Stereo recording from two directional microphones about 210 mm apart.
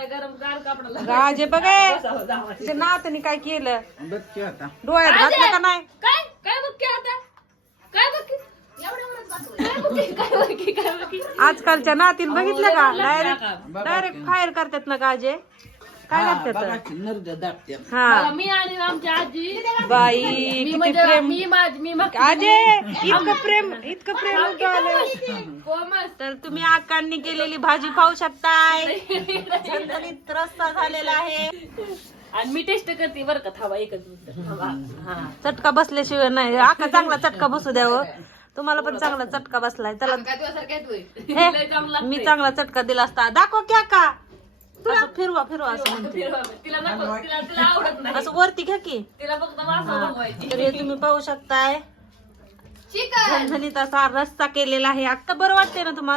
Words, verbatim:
राजे बघे तिच्या नातनी काय केलं डोळ्यात घातलं का नाही काय काय बघ आता काय बघ आजकालच्या नातीन बघितलं का डायरेक्ट डायरेक्ट फायर करतात ना गाजे काय करतात हा मी आणि आमची आजी बाई किती प्रेम आजे इतकं प्रेम इतकं प्रेम तर तुम्ही आकांनी केलेली भाजी पाहू शकताय झणझणीत रस्सा झालेला आहे आणि मी टेस्ट करते बरं का थांबा एकच चटका बसल्याशिवाय नाही आका चांगला चटका बसू द्यावं तुम्हाला पण चांगला चटका बसलाय त्याला मी चांगला चटका दिला असता दाखव की आका असं फिरवा फिरवा असं म्हणते असं वरती घ्या की तर हे तुम्ही पाहू शकताय झणझणीत असा रस्सा केलेला आहे आता बरं वाटतंय ना तुम्हाला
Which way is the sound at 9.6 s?
Centre (ahead or behind).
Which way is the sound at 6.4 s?
45° left (ahead or behind).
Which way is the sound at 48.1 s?
Centre (ahead or behind).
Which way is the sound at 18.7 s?
5° left (ahead or behind).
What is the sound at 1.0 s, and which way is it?
A woman's voice, 5° left (ahead or behind).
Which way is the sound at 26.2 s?
5° left (ahead or behind).